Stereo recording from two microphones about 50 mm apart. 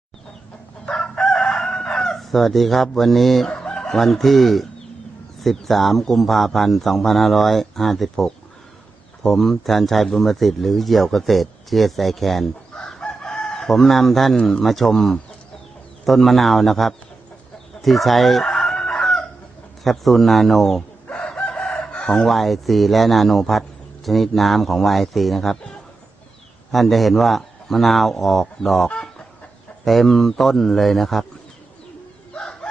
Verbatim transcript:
สวัสดีครับวันนี้วันที่สิบสามกุมภาพันธ์สองพันห้าร้อยห้าสิบหกผมชันชัยบุญประสิทธิ์หรือเหยี่ยวเกษตรเชียร์ไซแคนผมนำท่านมาชมต้นมะนาวนะครับที่ใช้แคปซูลนาโนของ วาย ไอ ซี และนาโนพัทชนิดน้ำของ วาย ไอ ซี นะครับท่านจะเห็นว่ามะนาวออกดอกเต็มต้นเลยนะครับ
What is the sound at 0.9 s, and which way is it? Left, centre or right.
Chicken, centre.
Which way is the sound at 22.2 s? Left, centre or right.
Centre.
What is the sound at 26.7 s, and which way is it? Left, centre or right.
Speech, centre.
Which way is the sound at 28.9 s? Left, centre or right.
Centre.